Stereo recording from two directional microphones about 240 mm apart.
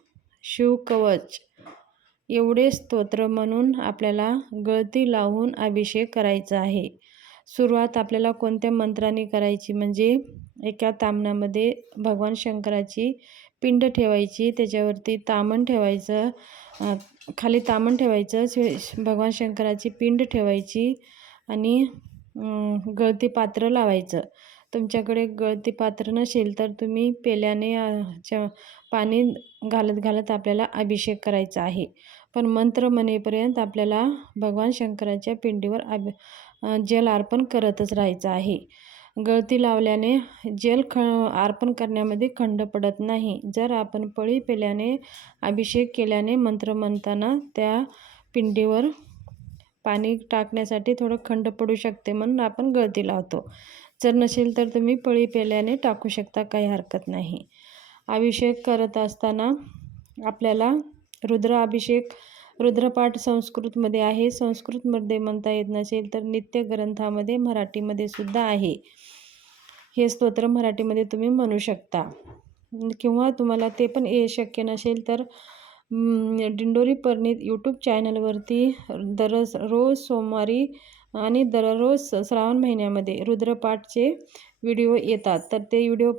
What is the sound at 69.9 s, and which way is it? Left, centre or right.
Speech, right.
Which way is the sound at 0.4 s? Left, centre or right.
Right.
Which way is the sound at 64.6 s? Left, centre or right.
Right.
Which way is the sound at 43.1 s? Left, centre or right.
Right.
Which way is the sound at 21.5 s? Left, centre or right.
Right.